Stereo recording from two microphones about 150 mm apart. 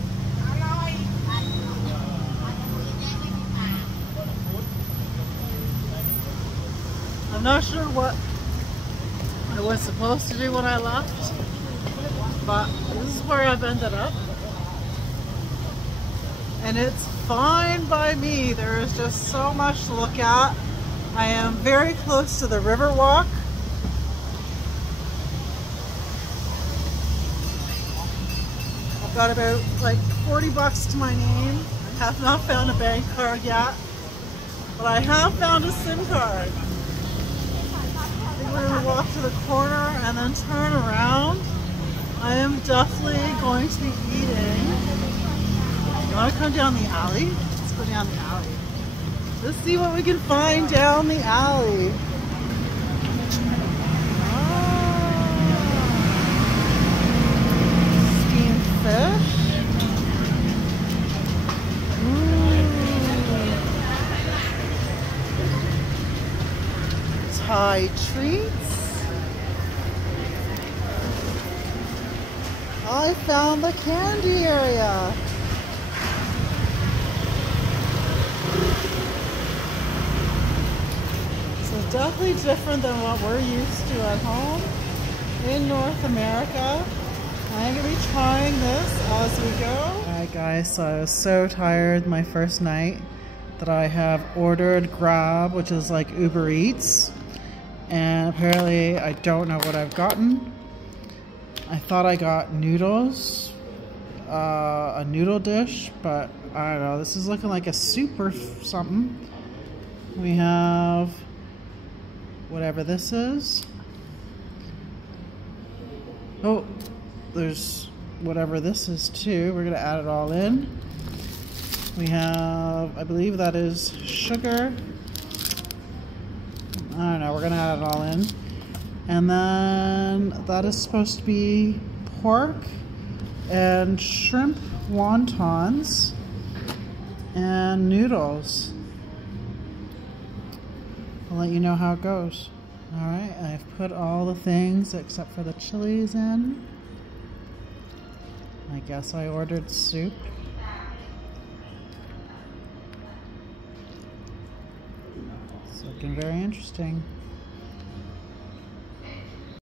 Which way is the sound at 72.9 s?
25° left (ahead or behind).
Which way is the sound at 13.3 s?
5° left (ahead or behind).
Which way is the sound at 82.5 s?
10° left (ahead or behind).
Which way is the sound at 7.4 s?
5° left (ahead or behind).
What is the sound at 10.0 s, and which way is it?
Speech, 5° left (ahead or behind).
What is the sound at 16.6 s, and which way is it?
Speech, 10° left (ahead or behind).